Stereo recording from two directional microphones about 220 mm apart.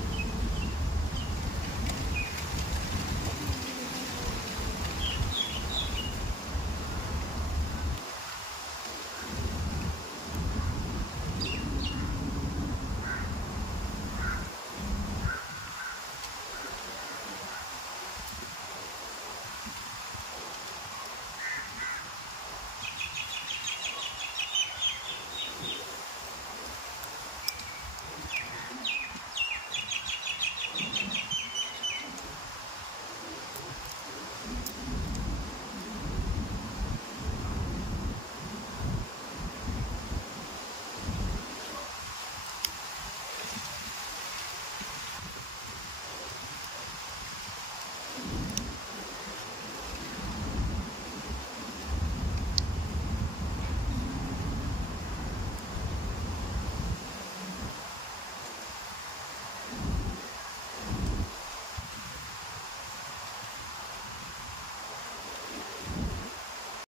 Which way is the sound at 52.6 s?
30° right (ahead or behind).